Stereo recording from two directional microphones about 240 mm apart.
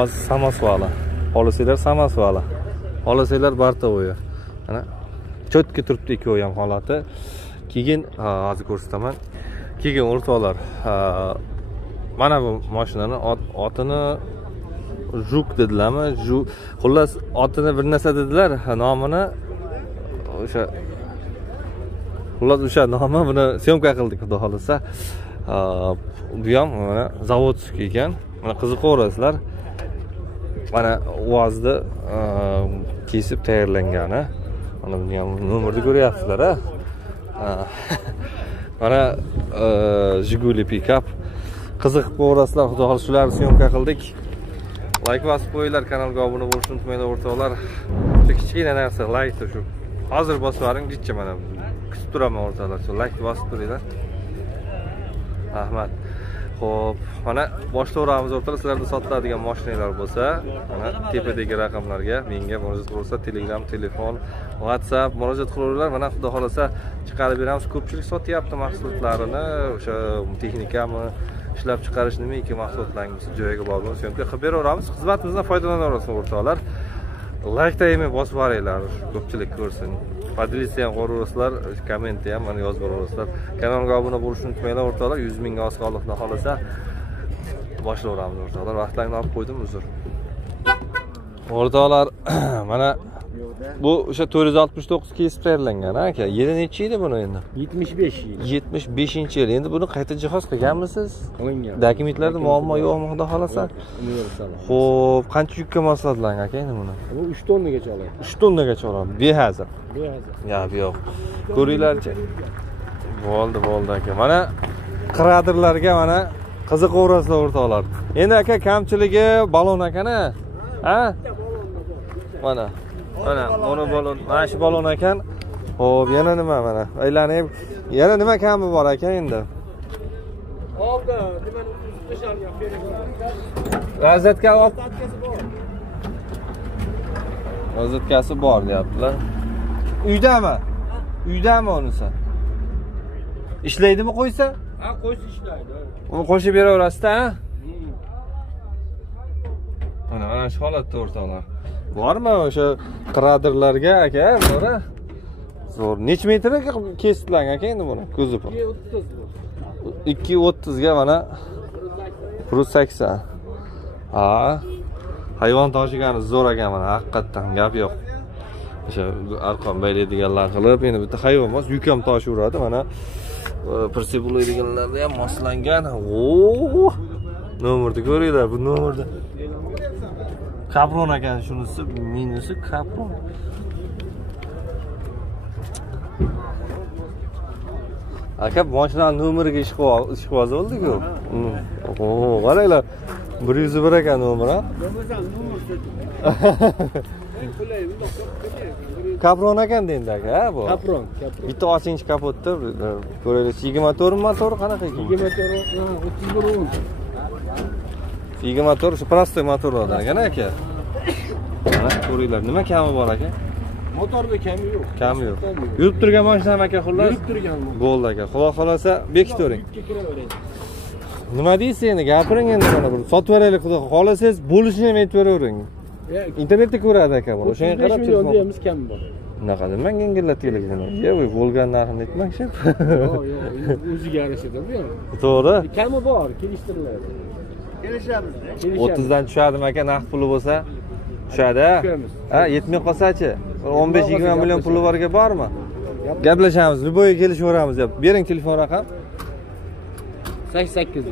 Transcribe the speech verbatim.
Samosvali. Olasizlar samosvali. Olasizlar bartovoya. Mana cho'tga turibdi ikkovi ham holati. Keyin hozir ko'rsataman. Keyin o'rtoqlar, mana bu mashinani otini Juk dedilarmi? Juk. Xullas otini bir narsa dedilar, nomini o'sha xullas o'sha nomi buni syomka qildik, xudo xolasa. Bu ham mana zavodskiy ekan. Mana qiziq ko'rasizlar. Mana ovozda kesib tayyorlangani. Mana buni ham nomerni ko'ryapsizlar, ha? Mana Jiguli pikap. Qiziq ko'rasizlar, xudo xolasa shularni syomka qildik. Like bosib qo'yinglar, kanalga obuna bo'lishni unutmanglar o'rtoqlar. Shu kichkina narsa like shu. Hozir bosib yuboring, jichcha mana. Kutib turaman o'rtoqlar. Shu like bosib turinglar. Rahmat. Xo'p, mana boshlayveramiz o'rtoqlar. Sizlarda sotiladigan mashinalar bo'lsa, mana tepadagi raqamlarga menga murojaat qilsa, Telegram, telefon, WhatsApp murojaat qilaveringlar. Mana xudo xolasa chiqarib beramiz. Ko'pchilik sotyapti mahsulotlarini, o'sha texnikami, ishlab chiqarish nimaki mahsulotlaringiz joyiga borgan syomka qilib beraveramiz. Xizmatimizdan foydalanaverasizlar o'rtoqlar. Like tayimi bosib boringlar, ko'pchilik ko'rsin. Podelitsiya ham qo'yaverasizlar, komment ham mana yozib boraverasizlar. Kanalga obuna bo'lishni unutmanglar o'rtoqlar. yuz mingga oz qoldi, xudo xolasa. Boshlayveramiz o'rtoqlar. Vaqtlarni olib qo'ydim, uzr. O'rtoqlar, mana bu o'sha to'rt yuz oltmish to'qqiz kesib tayyorlangan, aka. Yili necha yili buni endi? yetmish besh yil. yetmish beshinchi yil. Endi buni qayta jihoz qilganmisiz? Qilingan. Dokumentlarda muammo yo'qmi, xudo xolasa? Xo'p, qancha yukka moslatlangan aka endi buni? Bu uch tonnagacha oladi. uch tonnagacha oladi. Behazir. Behazir. Yo'q, yo'q. Ko'ringlarchi. Bo'ldi, bo'ldi aka. Mana qiradirlarga mana qiziqaverasizlar o'rtoqlar. Endi aka kamchiligi balon akana. Ha? Mana Mana mono balon, mana shu balon ekan. Xo'p, yana nima mana? Aylanib, yana nima kami bor ekan endi? Oldi, nimani o'zlashgan bering. Razzatka olib. Razzatkasi bor deyaptilar. Uydami? Uydami unisi? Ishlaydimi qo'ysa? Ha, qo'ysa ishlaydi. Uni qo'shib beraverasiz-da, ha? Mana mana shu holatda o'rtoqlar. Bormi o'sha qiradirlarga aka, bora? Zo'r. Necha metrga kesdilar aka endi buni? Ko'zi bor. ikki o'ttiz ga mana bir sakson. Ha. Hayvon toshigani zo'r ekan mana, haqiqatan gap yo'q. O'sha arqon baylaydiganlar qilib, endi bitta hayvon emas, yuk ham toshaveradi. Mana persibuladiganlarda ham moslangan. O! Nomerni ko'ringlar, bu nomerda. Kapron ekan shunisi, minusi kapron. Aka, mashina nomeriga ish qo'yib oldik-ku. O, qaranglar. bir yuz bir ekan nomer, ha? Kapron ekan endi aka, ha bu? Kapron, kapron. Bitta ochingchi kapotda ko'raylik. yigirma to'rt motor qanaqa ekan? yigirma to'rt, o'ttiz bir o'n. yigirma to'rt shu prostoy motorlardan ekan aka. Mana ko'ringlar, nima kami bor aka? Motorda kami yo'q. Kami yo'q. Yurib turgan mashina aka, xullas. Yurib turgan. Bo'ldi aka. Xudo xolasa bekitavering. Nima deysiz endi? Gapiring endi mana buni. Sotib beraylik, xudo xolasangiz, bo'lishini ham aytib beravering. Internetda ko'radi aka buni. O'shanga qarab turibsiz. Deymiz kam bor. Unaqa demang, yengillatganlik nima? Yo'q, bo'lgan narxini aytmang-chi. Yo'q, yo'q, o'ziga yarashadi bu ham. To'g'ri. Kami bor, kelishtiriladi. Kelishamiz. o'ttiz dan tushadimi aka, naqd puli bo'lsa? Tushadi. Ha, yetmay qolsa-chi? o'n besh yigirma million puli borga bormi? Gaplashamiz, Luboyga kelishaveramiz deb. Bering telefon raqam. sakson sakkiz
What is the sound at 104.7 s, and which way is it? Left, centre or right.
Speech, centre.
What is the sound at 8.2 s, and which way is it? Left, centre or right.
A man's voice, centre.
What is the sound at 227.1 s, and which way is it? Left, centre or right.
Speech, left.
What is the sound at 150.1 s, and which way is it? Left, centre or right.
Speech, left.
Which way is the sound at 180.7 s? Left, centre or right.
Right.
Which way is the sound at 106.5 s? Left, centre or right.
Centre.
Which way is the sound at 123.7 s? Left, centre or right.
Centre.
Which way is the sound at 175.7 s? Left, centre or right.
Centre.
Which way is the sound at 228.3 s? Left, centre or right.
Left.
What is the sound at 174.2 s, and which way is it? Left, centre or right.
Speech, right.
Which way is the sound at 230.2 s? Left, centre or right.
Left.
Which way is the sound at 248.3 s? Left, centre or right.
Left.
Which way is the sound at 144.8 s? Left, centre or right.
Left.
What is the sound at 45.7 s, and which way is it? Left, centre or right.
Speech, centre.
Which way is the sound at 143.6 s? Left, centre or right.
Centre.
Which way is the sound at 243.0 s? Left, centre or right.
Left.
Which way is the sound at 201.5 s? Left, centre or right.
Centre.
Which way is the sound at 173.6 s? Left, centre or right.
Centre.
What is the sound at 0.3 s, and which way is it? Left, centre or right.
A man's voice, centre.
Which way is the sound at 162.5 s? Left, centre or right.
Left.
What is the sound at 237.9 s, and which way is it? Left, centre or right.
Speech, left.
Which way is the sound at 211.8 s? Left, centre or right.
Left.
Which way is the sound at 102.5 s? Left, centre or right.
Centre.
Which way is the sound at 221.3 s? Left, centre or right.
Left.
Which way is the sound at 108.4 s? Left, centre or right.
Centre.